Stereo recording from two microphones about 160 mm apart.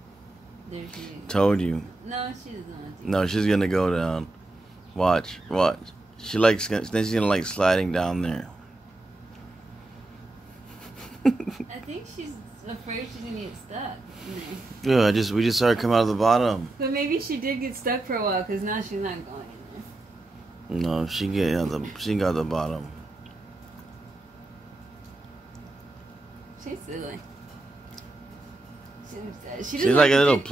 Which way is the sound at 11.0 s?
Centre (ahead or behind).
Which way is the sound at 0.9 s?
5° left (ahead or behind).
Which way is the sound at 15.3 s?
Centre (ahead or behind).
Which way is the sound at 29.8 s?
5° left (ahead or behind).